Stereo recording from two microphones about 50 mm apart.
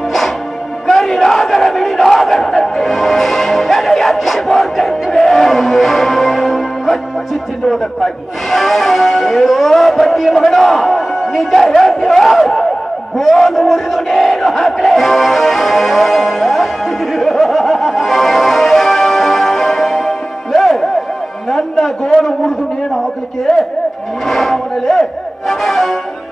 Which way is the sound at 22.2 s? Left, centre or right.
Centre.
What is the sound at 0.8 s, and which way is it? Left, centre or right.
Battle cry, centre.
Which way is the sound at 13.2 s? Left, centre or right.
Centre.